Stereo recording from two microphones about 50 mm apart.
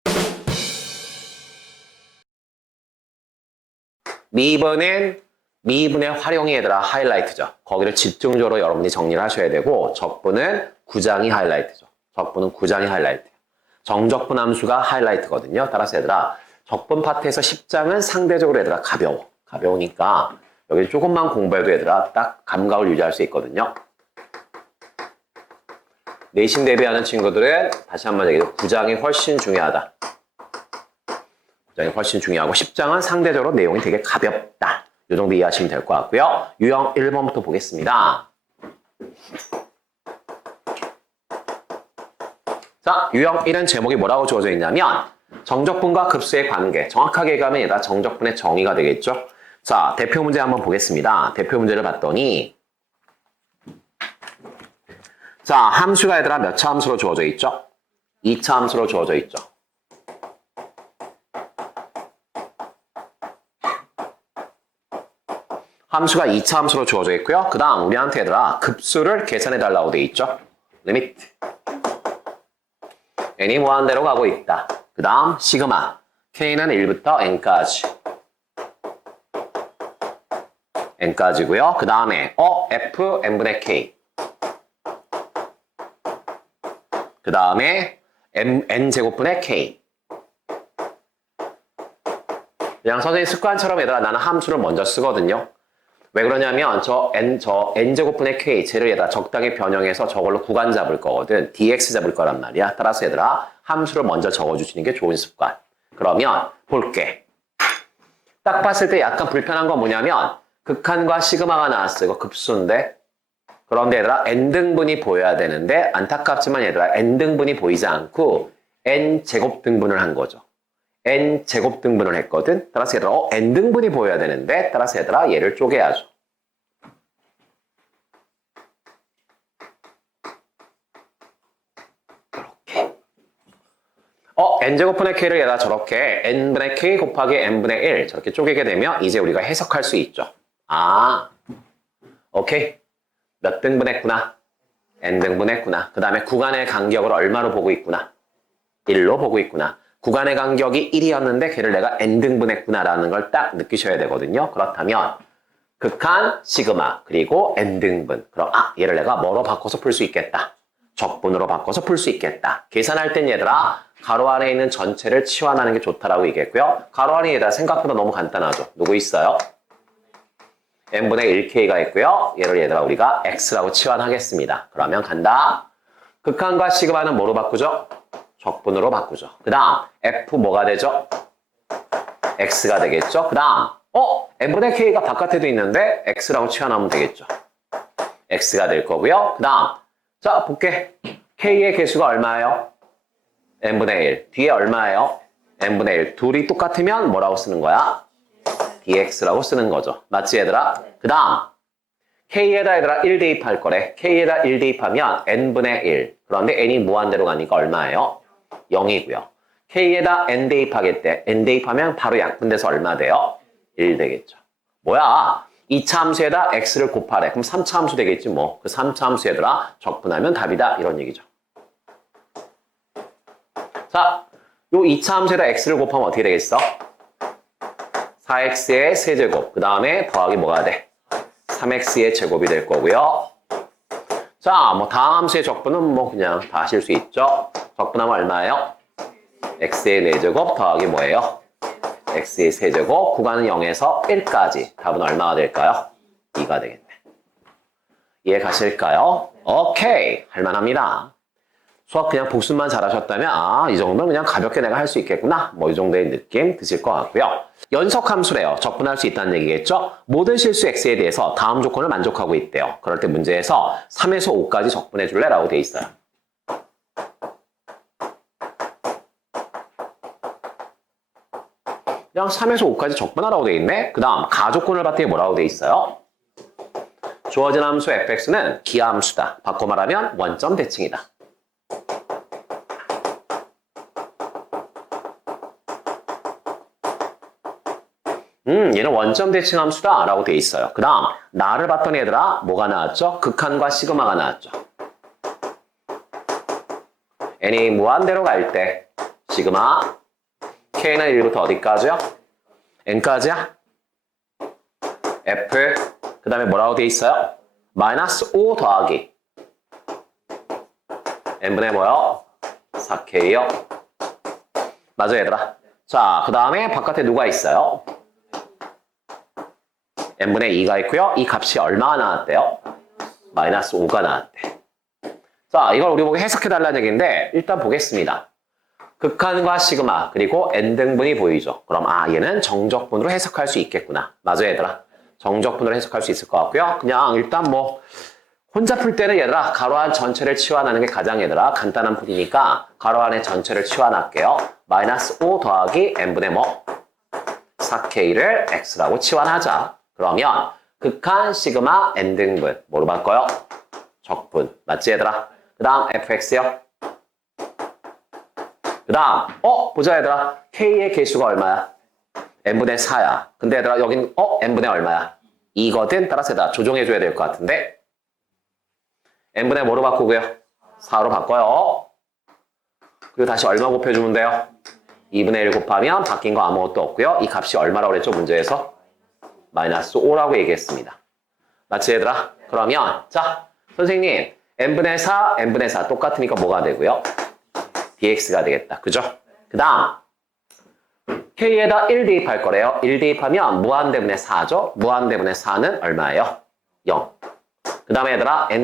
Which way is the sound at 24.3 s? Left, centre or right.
Left.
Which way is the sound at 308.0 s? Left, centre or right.
Centre.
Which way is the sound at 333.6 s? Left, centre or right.
Right.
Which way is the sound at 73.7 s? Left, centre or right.
Centre.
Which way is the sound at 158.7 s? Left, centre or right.
Centre.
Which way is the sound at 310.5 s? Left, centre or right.
Centre.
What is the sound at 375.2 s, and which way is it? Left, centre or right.
Speech, centre.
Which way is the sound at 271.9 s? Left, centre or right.
Centre.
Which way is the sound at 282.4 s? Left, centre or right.
Centre.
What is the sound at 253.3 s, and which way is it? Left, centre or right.
Speech, centre.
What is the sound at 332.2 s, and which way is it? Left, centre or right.
Speech, centre.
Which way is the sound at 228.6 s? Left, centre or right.
Centre.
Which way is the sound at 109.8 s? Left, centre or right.
Centre.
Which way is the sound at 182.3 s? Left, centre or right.
Centre.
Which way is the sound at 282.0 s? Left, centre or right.
Centre.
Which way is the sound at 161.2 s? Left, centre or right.
Centre.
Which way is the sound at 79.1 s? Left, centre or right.
Centre.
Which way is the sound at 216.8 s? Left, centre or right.
Centre.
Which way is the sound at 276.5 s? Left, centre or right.
Centre.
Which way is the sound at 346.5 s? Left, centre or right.
Centre.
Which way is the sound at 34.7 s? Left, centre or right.
Centre.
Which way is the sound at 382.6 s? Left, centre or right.
Centre.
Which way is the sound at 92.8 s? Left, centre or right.
Centre.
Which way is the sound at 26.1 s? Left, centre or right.
Centre.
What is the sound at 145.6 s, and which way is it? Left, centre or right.
Speech, centre.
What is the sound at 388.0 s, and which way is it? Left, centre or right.
Speech, centre.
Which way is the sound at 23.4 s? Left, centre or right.
Centre.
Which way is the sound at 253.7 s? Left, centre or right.
Centre.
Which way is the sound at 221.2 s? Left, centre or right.
Centre.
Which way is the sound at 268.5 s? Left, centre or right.
Left.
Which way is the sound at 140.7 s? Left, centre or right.
Centre.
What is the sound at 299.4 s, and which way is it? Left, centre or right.
Speech, centre.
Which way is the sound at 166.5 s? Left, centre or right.
Centre.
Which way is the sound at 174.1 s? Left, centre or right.
Centre.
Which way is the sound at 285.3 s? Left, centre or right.
Centre.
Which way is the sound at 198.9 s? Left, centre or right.
Centre.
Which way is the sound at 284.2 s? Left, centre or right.
Centre.